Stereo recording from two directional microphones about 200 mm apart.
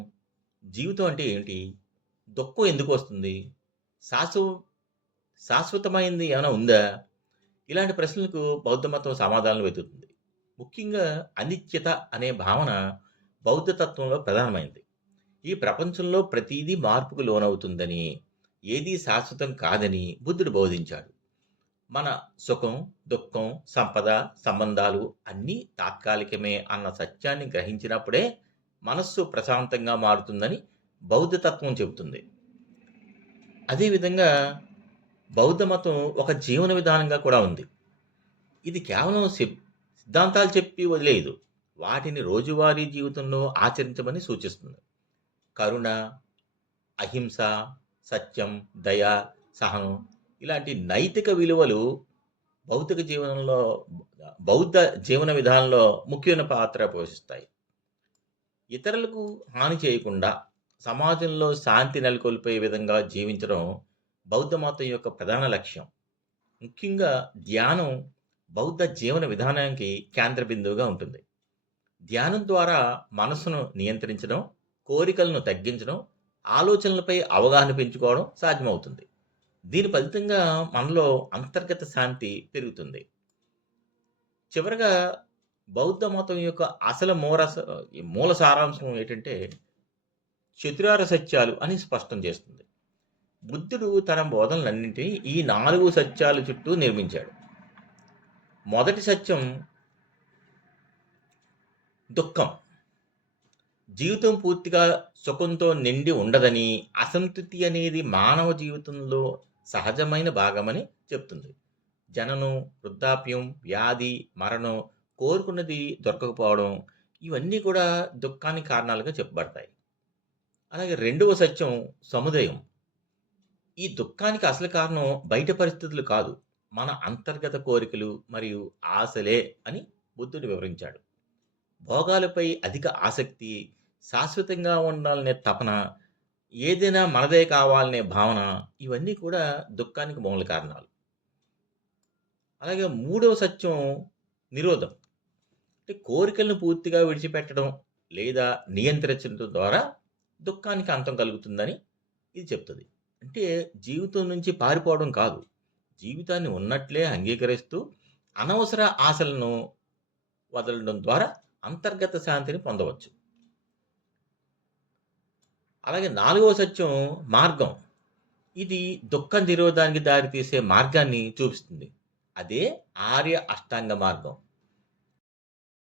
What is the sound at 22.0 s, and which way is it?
Speech, 50° right (ahead or behind).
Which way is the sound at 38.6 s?
50° right (ahead or behind).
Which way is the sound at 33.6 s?
50° right (ahead or behind).